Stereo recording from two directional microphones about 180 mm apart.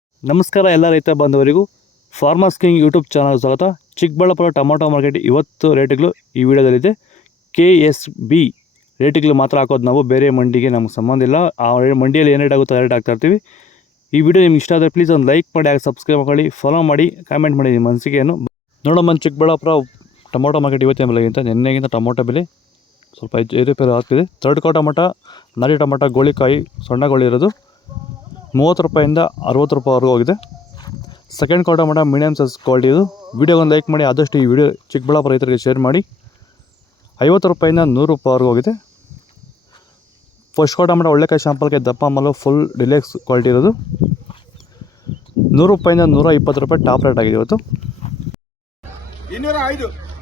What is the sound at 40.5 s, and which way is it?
Speech, 20° left (ahead or behind).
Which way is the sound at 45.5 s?
20° left (ahead or behind).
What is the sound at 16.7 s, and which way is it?
Speech, 40° left (ahead or behind).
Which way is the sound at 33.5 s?
25° left (ahead or behind).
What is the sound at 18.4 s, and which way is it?
Speech, 30° left (ahead or behind).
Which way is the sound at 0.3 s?
40° left (ahead or behind).